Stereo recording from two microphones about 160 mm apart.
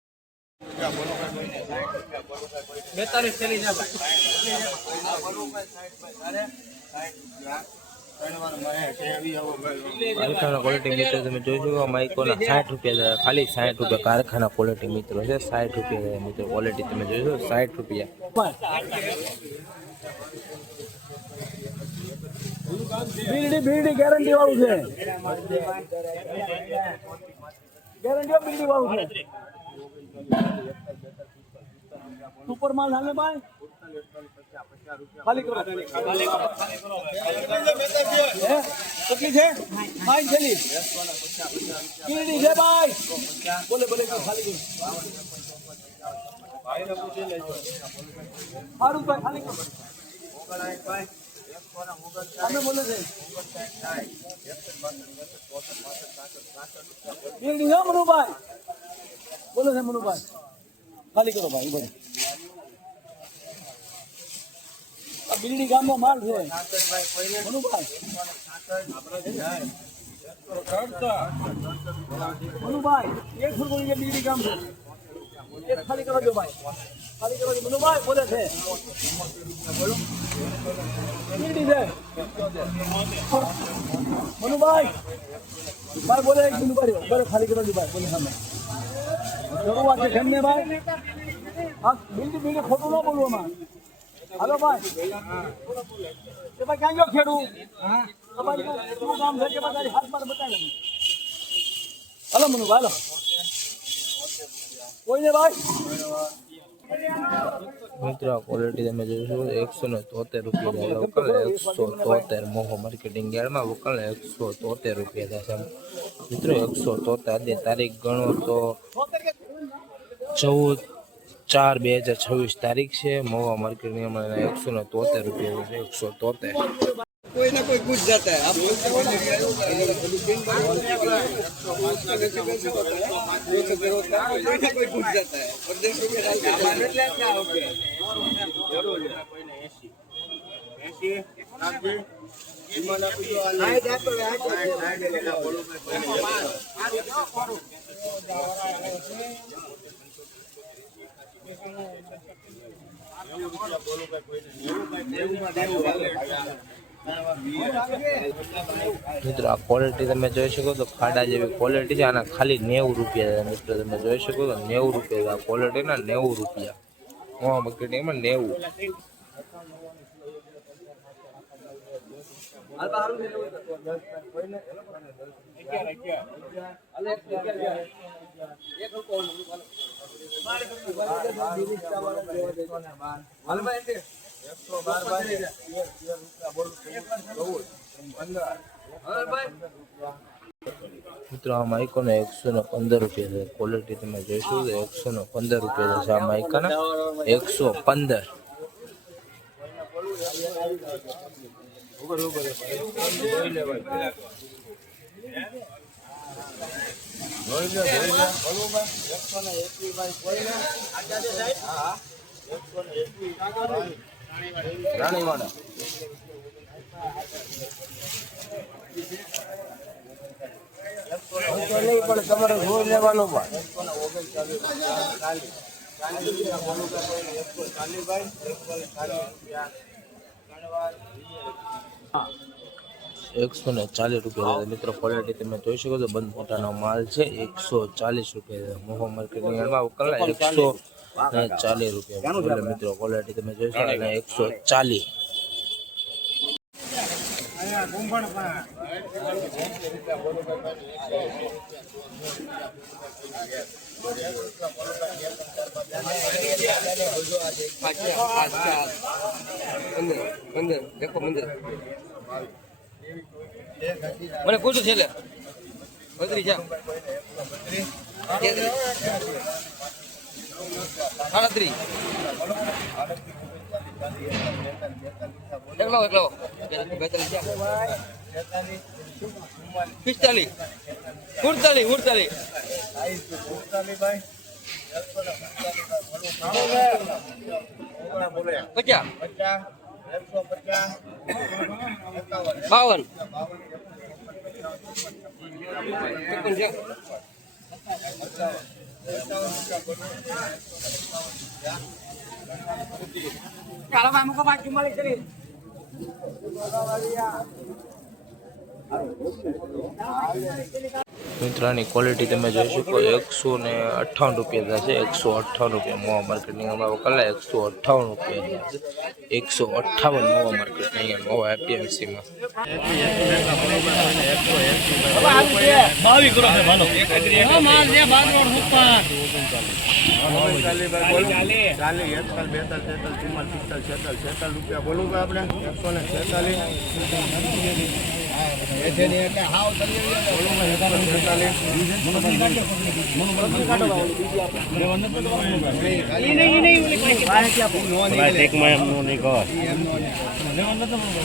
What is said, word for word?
બેતાલીસ થેલી જા ભાઈ કારખાના ક્વોલિટી મિત્રો તમે જોજો માઇકોના સાઠ રૂપિયા ખાલી સાઠ રૂપિયા કારખાના ક્વોલિટી મિત્રો છે સાઠ રૂપિયા મિત્રો ક્વોલિટી તમે જોજો સાઠ રૂપિયા બીડી બીડી ગેરંટી વાળું છે ગેરંટી બીડી વાળું છે સુપર માલ હાલે ભાઈ ખાલી કરો ખાલી કરો કેટલી છે ભાઈ થેલી કેટલી છે ભાઈ બોલે બોલે ખાલી કરો ભાઈ ને પૂછી લેજો સારું ભાઈ ખાલી કરો મોગલાય ભાઈ અમે બોલે છે કેટલી છે મનુભાઈ બોલે છે મનુભાઈ ખાલી કરો ભાઈ બોલે બીડી ગામનો માલ છે મનુભાઈ મનુભાઈ એક ફૂટ બીડી ગામ છે એક ખાલી કરો છો ભાઈ ખાલી કરો છો મનુભાઈ બોલે છે બીડી છે મનુભાઈ ભાઈ બોલે એક મનુભાઈ બરાબર ખાલી કરો છો ભાઈ બોલે સામે શરૂઆત છે ઘરને ભાઈ હા બીડી બીડી ખોટું ન બોલવામાં હાલો ભાઈ કે ભાઈ ક્યાં ગયો ખેડૂ હા તો ભાઈ શું કામ છે કે ભાઈ હાથ માર બતાવી હાલો મનુ ભાઈ હાલો કોઈ ને ભાઈ મિત્રો ક્વોલિટી તમે જોશો એકસો ને તોતેર રૂપિયા વકલ એકસો તોતેર મોહો માર્કેટિંગ યાર્ડમાં વકલ એકસો તોતેર રૂપિયા થશે મિત્રો એકસો તોતેર આજે તારીખ ગણો તો ચૌદ ચાર બે હજાર છવ્વીસ તારીખ છે મોવા માર્કેટની અમારે એકસો ને તોતેર રૂપિયા છે એકસો તોતેર कोई ना कोई कुछ जाता है आप कोई कुछ जाता है મિત્રો આ ક્વોલિટી તમે જોઈ શકો તો ખાડા જેવી ક્વોલિટી છે આના ખાલી નેવું રૂપિયા મિત્રો તમે જોઈ શકો તો નેવું રૂપિયા આ ક્વોલિટી ના નેવું રૂપિયા મોવા માર્કેટિંગમાં નેવું એકસો બાર ભાઈ બોલ ચૌદ પંદર મિત્રો આ માઇકોને એકસો ને પંદર રૂપિયા છે. ક્વોલિટી તમે જોઈશું તો એકસો ને પંદર રૂપિયા છે આ માઇકાના, એકસો પંદર. રાણીવાડા નહીં પણ તમારે જોઈ લેવાનું પણ એકસો ને ચાલીસ રૂપિયા. મિત્રો ક્વોલિટી તમે જોઈ શકો છો, બંધ મોટાનો માલ છે. એકસો ચાલીસ રૂપિયા મોહો માર્કેટની કલા એકસો ને ચાલીસ રૂપિયા. મિત્રો ક્વોલિટી તમે જોઈ શકો અને એકસો ચાલીસ. મને પૂછું છે બત્રીસ છે, સાડત્રીસ એકલો એકલો બેતાલીસ પિસ્તાલીસ ઉડતાલીસ ઉડતાલીસ પચાસ બાવન kalau kamu ke Pak Jumal itu nih. મિત્રોની ક્વોલિટી તમે જોઈ શકો એકસો ને અઠ્ઠાવન રૂપિયા છે. એકસો અઠ્ઠાવન રૂપિયા મોવા માર્કેટની અમારો કલા એકસો અઠ્ઠાવન રૂપિયા છે. એકસો અઠ્ઠાવન મોવા માર્કેટની અહીંયા મોવા એપીએમસીમાં બાવીસ કરો રૂપિયા બોલું આપણે એકસો ને છેતાલીસ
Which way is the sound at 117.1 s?
10° right (ahead or behind).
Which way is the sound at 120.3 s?
5° right (ahead or behind).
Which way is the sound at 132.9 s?
45° left (ahead or behind).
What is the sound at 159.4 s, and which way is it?
Speech, 15° right (ahead or behind).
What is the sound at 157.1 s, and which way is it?
Speech, 45° left (ahead or behind).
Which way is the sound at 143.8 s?
5° left (ahead or behind).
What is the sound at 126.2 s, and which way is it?
Speech, 10° right (ahead or behind).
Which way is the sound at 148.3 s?
40° left (ahead or behind).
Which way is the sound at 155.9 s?
30° left (ahead or behind).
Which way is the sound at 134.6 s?
65° left (ahead or behind).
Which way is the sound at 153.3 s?
35° left (ahead or behind).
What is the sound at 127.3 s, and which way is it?
Speech, 60° left (ahead or behind).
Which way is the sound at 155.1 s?
60° left (ahead or behind).